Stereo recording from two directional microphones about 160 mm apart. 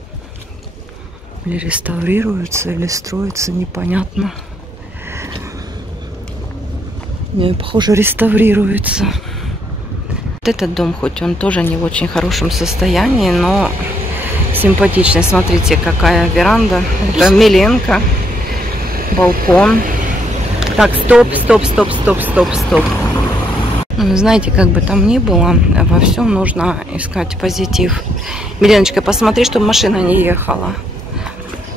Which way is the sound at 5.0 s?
15° right (ahead or behind).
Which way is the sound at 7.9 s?
15° right (ahead or behind).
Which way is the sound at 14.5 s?
10° right (ahead or behind).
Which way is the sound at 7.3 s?
35° right (ahead or behind).